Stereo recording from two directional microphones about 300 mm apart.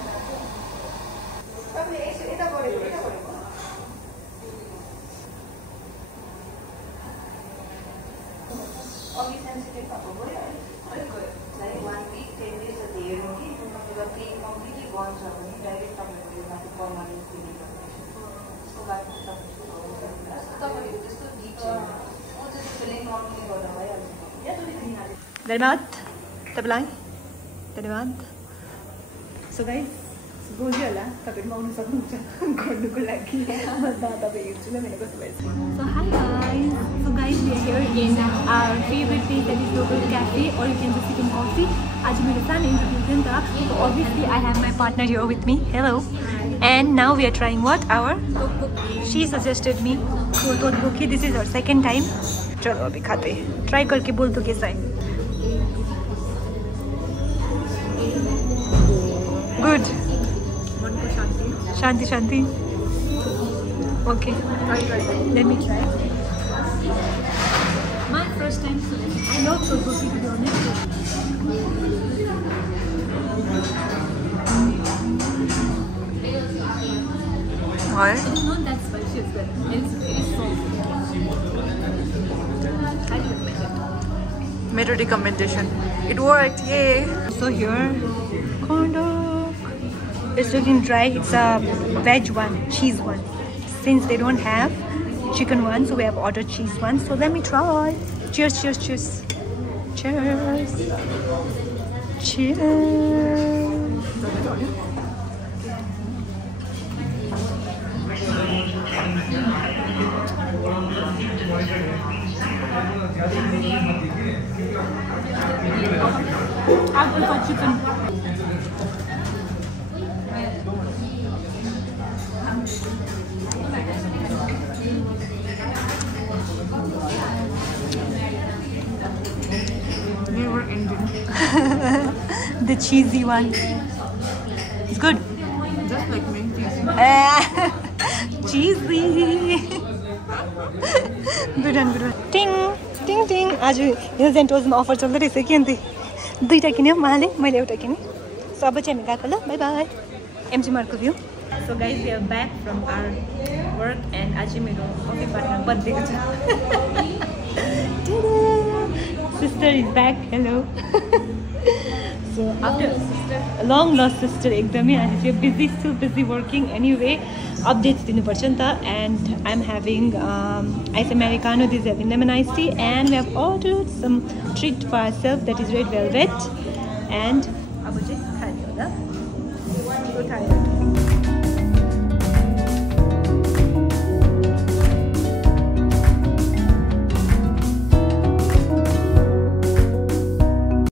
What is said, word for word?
धन्यवाद तपाईँलाई धन्यवाद। सो गाइस बुझ्यो होला तपाईँहरू आउनु सक्नुहुन्छ गर्नुको लागि म तपाईँ हेर्छु ल मेरो कस्तो भएछ। सो high guys, so guys we are here in our favourite place that is local cafe और यू कैन सिक्किम कफी। आज मेरो सानो इन्टरभ्यू थियो नि त, सो obviously I have my partner here with me. Hello. And now we are trying what? Our tteokbokki. She suggested me so tteokbokki. This is our second time. चलो अभी खाते हैं, ट्राई करके बोल तो कैसा है। गुड, मन को शांति शांति शांति। Okay, let me try. My first time, I love tteokbokki to be honest. Why? It's not that spicy, but it's very soft. Made a recommendation. It worked, yay! So here, corn dog. It's looking dry. It's a veg one, cheese one. Since they don't have chicken one, so we have ordered cheese one. So let me try. Cheers, cheers, cheers. Cheers. Cheers. I prefer chicken. Never ending. The cheesy one. It's good. Just like me. Cheesy. Good one, good one. Ting, ting, ting. आज hills end टोजमा offer चल्दै रहेछ कि, अन्त दुईवटा किन्यो उहाँले, मैले एउटा किनेँ। सो अब चाहिँ हामी गएको ल, by by. MG मार्टको view. So guys we are back from our work and आज मेरो कफी पार्टनर बर्थडेको छ। Sister is back, hello. So after sister long lust sister एकदमै आज चाहिँ बिजी छु, बिजी वर्किङ एनिवे अपडेट्स दिनुपर्छ नि त। And I am having ice americano, this having lemon ice tea, and we have ordered some treat for our self that is red वेलभेट। End अब चाहिँ खाने होला, सो टायर्ड।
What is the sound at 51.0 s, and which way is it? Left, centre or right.
A woman's voice, centre.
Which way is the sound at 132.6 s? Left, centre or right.
Centre.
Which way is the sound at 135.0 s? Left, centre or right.
Centre.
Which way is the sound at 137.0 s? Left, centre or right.
Centre.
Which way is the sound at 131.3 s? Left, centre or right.
Centre.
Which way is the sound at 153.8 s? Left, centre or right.
Right.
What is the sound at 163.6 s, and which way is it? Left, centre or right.
A woman's voice, centre.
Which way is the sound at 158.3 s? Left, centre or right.
Centre.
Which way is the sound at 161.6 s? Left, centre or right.
Centre.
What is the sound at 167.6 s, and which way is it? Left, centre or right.
A woman's voice, centre.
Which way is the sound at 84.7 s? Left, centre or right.
Centre.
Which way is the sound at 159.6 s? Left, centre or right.
Centre.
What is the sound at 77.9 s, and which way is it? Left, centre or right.
Speech, centre.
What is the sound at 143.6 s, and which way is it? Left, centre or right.
A woman's voice, centre.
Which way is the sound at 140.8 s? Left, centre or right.
Centre.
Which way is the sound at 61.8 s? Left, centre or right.
Centre.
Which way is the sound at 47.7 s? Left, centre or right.
Centre.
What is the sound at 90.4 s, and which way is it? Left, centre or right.
Speech, centre.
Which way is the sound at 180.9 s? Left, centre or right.
Centre.